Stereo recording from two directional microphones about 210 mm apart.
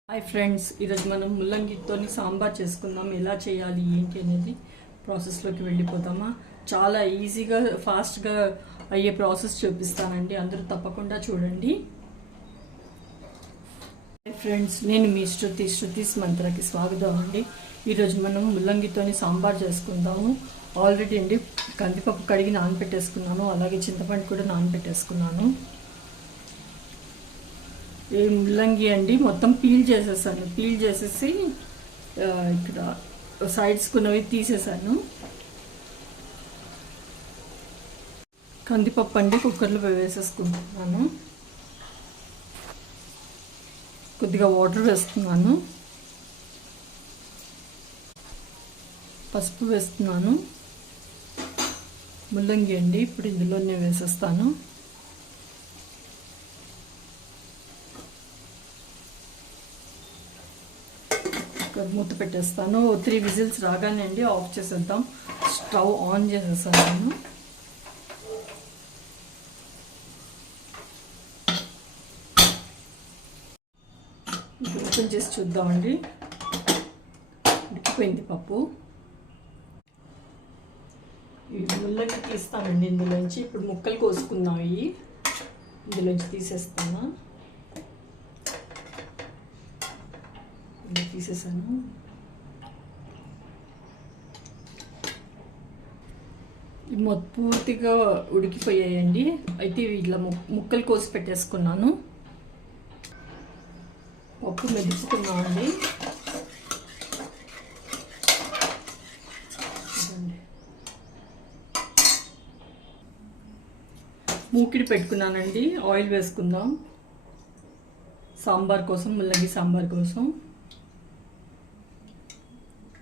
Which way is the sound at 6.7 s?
55° right (ahead or behind).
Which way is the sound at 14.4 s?
45° right (ahead or behind).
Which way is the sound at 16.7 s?
50° right (ahead or behind).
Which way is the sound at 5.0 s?
50° right (ahead or behind).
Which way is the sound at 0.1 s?
55° right (ahead or behind).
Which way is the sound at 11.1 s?
50° right (ahead or behind).